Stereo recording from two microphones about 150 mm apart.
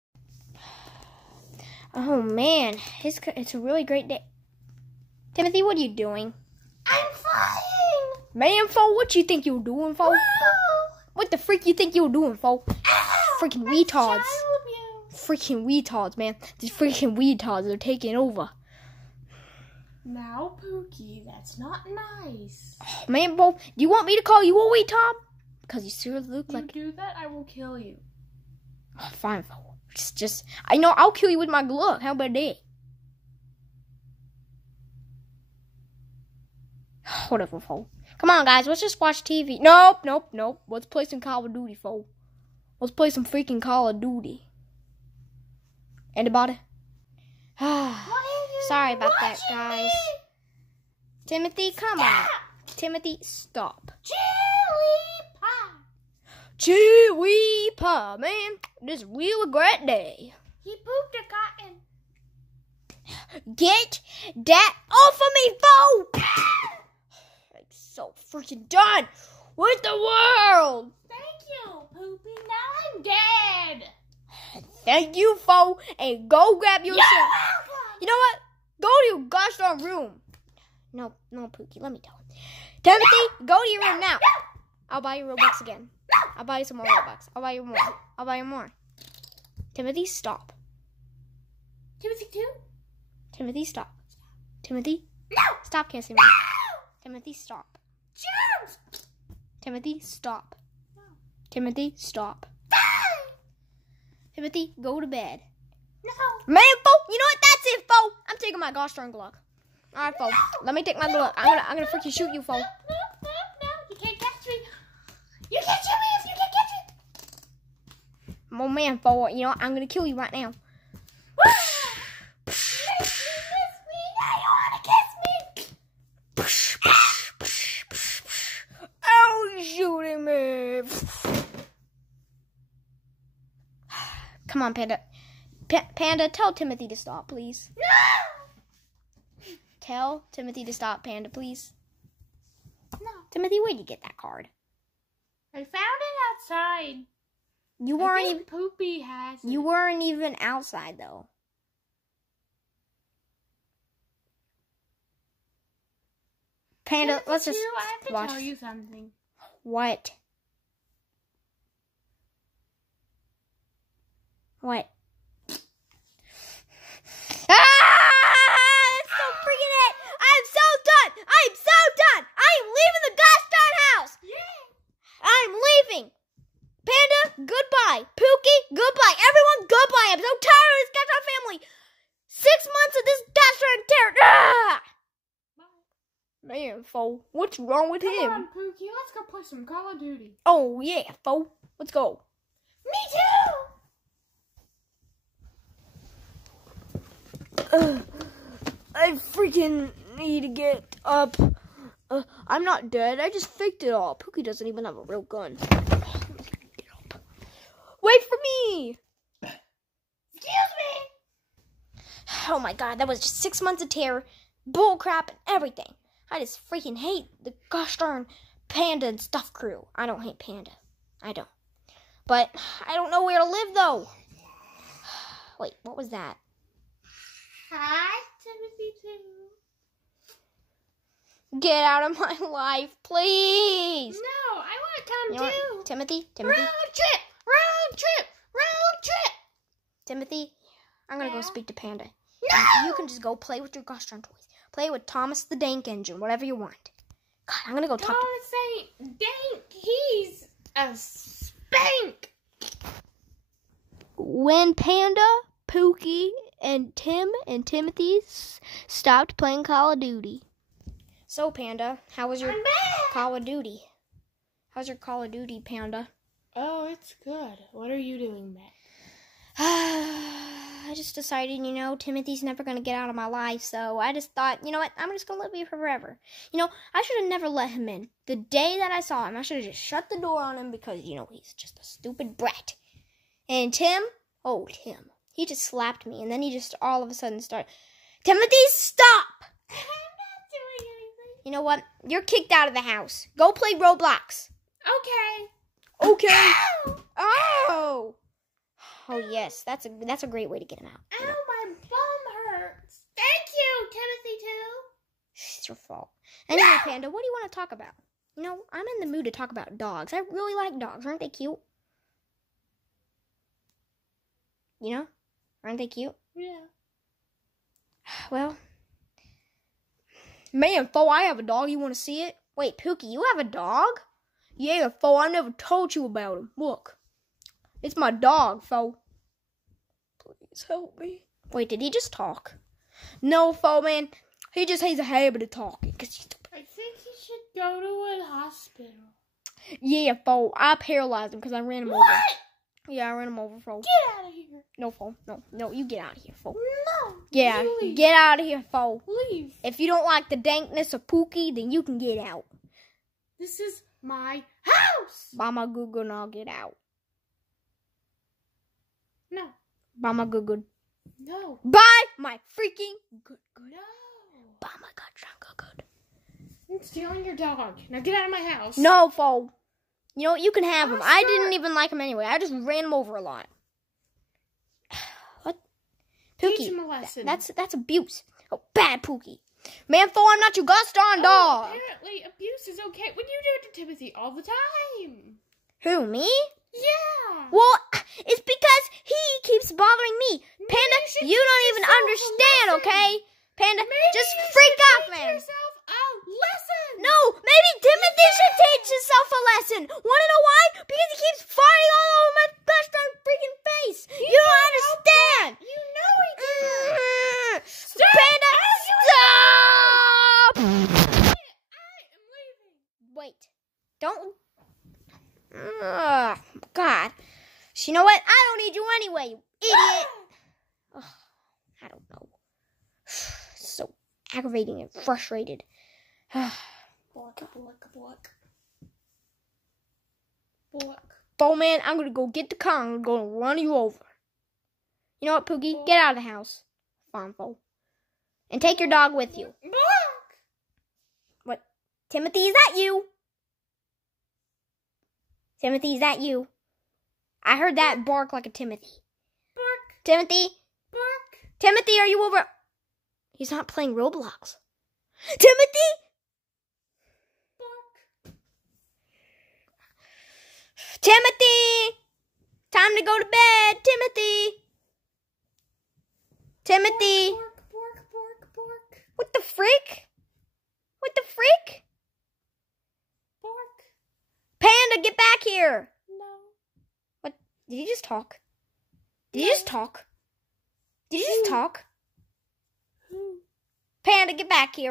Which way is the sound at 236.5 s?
60° right (ahead or behind).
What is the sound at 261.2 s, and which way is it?
Gasp, 5° right (ahead or behind).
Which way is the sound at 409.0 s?
Centre (ahead or behind).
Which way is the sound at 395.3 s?
65° left (ahead or behind).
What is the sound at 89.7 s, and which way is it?
Speech, centre (ahead or behind).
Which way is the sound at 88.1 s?
Centre (ahead or behind).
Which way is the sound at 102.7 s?
65° left (ahead or behind).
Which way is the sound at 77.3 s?
40° left (ahead or behind).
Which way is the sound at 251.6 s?
60° right (ahead or behind).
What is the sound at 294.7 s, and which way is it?
Speech, 85° left.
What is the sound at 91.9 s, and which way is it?
A woman's voice, 85° left.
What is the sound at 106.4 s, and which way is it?
A child's voice, centre (ahead or behind).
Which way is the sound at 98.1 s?
90° left.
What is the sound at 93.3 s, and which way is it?
A child's voice, 5° left (ahead or behind).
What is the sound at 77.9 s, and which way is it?
A child's voice, centre (ahead or behind).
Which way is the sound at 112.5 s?
35° left (ahead or behind).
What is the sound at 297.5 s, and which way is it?
A woman's voice, 5° right (ahead or behind).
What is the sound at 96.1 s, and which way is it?
Screaming, 75° left (ahead or behind).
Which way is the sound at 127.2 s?
10° left (ahead or behind).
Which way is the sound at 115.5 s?
25° left (ahead or behind).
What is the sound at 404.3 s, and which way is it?
Speech, 10° right (ahead or behind).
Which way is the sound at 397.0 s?
5° left (ahead or behind).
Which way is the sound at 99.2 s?
5° left (ahead or behind).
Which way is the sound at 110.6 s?
Centre (ahead or behind).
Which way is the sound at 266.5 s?
50° left (ahead or behind).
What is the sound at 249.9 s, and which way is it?
A child's voice, 55° right (ahead or behind).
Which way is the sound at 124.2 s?
40° left (ahead or behind).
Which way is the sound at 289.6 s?
50° left (ahead or behind).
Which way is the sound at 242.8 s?
10° right (ahead or behind).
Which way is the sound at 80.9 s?
5° right (ahead or behind).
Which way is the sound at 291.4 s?
Centre (ahead or behind).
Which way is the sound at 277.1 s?
Centre (ahead or behind).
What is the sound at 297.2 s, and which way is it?
Groan, centre (ahead or behind).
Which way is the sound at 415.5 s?
Centre (ahead or behind).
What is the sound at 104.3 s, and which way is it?
A child's voice, centre (ahead or behind).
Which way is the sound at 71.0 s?
25° left (ahead or behind).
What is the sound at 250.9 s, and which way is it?
Speech, 20° right (ahead or behind).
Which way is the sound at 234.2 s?
70° right (ahead or behind).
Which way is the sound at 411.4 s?
90° left.